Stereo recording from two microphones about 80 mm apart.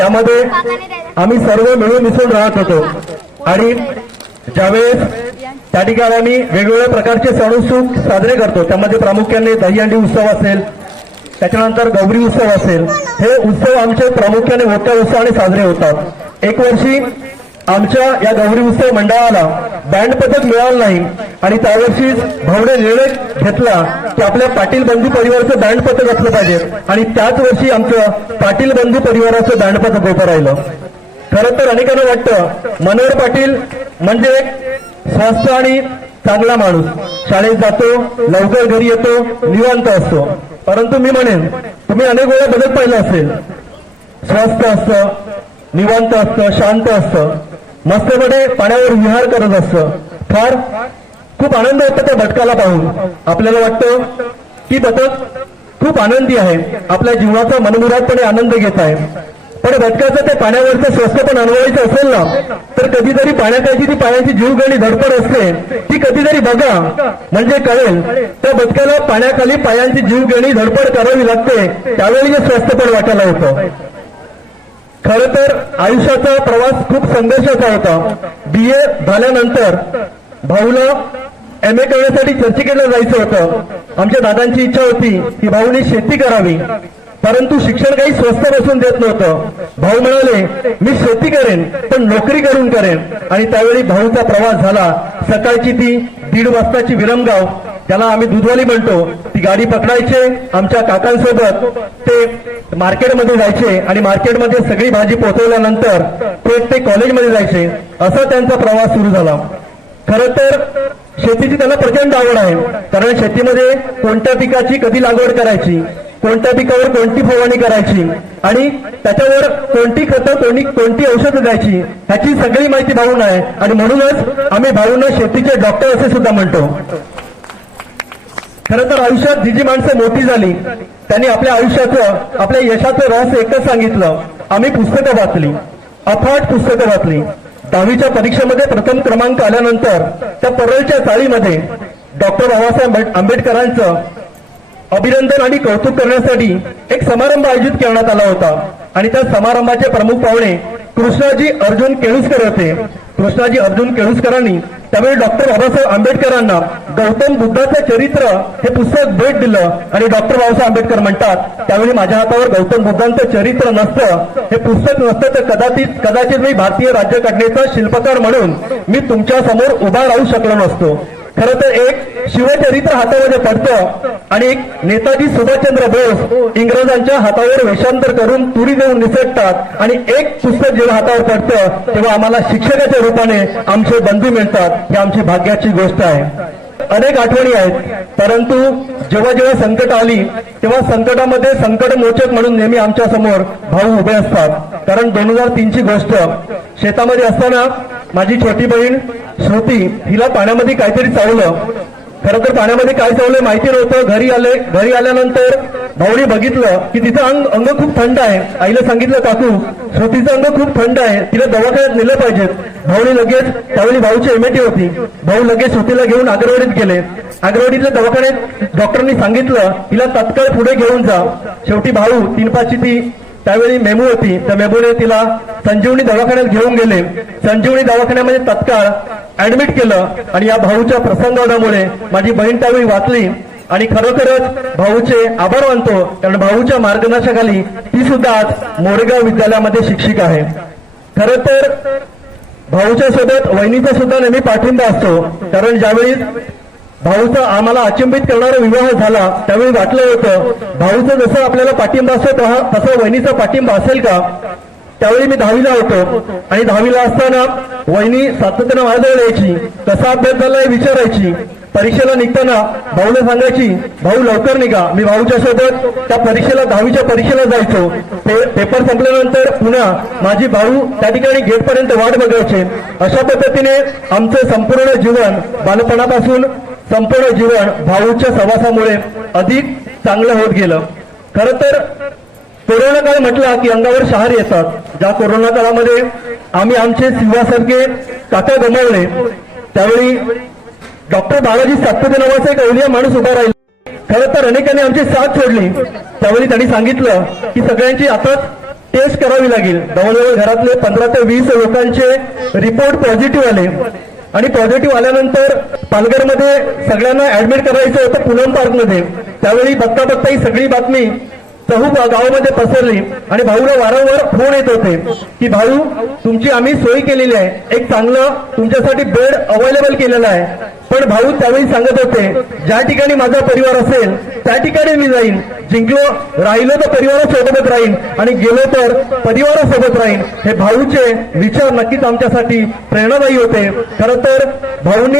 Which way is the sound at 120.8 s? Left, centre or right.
Right.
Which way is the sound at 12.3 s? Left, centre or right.
Right.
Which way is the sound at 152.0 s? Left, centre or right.
Centre.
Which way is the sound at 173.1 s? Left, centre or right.
Right.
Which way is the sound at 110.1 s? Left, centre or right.
Right.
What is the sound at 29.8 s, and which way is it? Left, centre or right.
A man's voice, right.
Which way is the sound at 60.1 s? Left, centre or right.
Right.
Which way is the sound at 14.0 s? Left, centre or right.
Right.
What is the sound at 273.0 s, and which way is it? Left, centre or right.
A man's voice, centre.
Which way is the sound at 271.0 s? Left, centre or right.
Right.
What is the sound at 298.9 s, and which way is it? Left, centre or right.
A man's voice, right.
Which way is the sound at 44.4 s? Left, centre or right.
Right.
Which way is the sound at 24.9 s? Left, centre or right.
Right.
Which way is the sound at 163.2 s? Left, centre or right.
Right.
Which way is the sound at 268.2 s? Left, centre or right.
Right.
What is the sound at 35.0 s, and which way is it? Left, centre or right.
A man's voice, right.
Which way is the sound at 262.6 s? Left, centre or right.
Right.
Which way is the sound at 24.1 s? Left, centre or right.
Right.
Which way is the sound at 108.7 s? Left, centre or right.
Right.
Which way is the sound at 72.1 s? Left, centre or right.
Right.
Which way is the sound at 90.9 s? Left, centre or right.
Right.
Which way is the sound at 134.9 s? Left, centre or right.
Right.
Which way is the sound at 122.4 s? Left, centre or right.
Right.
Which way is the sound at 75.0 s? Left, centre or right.
Right.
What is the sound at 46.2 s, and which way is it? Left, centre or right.
A man's voice, right.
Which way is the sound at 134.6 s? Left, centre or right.
Right.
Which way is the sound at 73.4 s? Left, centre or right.
Right.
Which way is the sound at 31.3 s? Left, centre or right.
Right.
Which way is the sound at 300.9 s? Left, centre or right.
Right.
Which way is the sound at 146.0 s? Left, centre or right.
Right.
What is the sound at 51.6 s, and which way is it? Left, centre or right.
A man's voice, right.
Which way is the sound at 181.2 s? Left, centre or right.
Right.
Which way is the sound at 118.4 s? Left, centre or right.
Right.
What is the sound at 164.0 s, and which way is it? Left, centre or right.
A man's voice, right.